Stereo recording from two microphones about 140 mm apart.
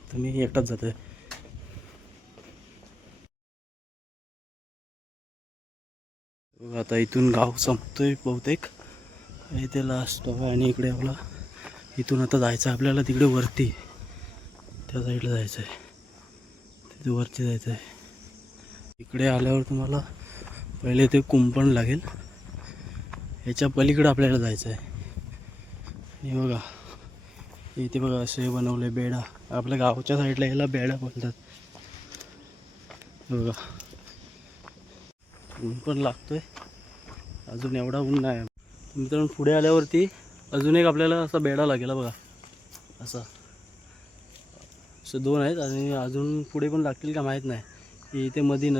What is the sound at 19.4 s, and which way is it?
Speech, 25° right (ahead or behind).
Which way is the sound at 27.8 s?
10° right (ahead or behind).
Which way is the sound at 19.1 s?
5° right (ahead or behind).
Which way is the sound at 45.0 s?
Centre (ahead or behind).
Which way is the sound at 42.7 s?
5° left (ahead or behind).